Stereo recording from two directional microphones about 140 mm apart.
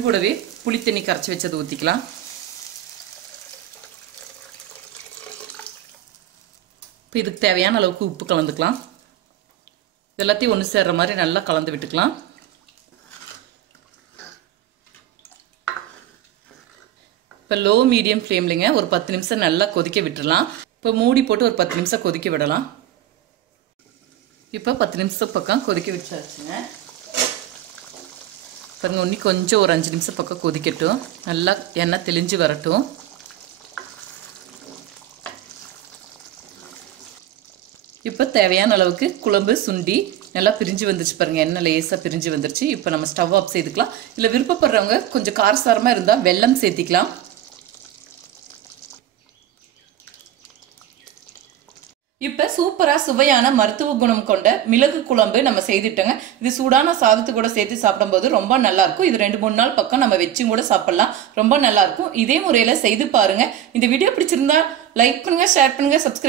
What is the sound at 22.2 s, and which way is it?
Speech, 90° right.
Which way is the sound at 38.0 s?
90° right.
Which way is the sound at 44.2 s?
90° right.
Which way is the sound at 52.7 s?
75° right (ahead or behind).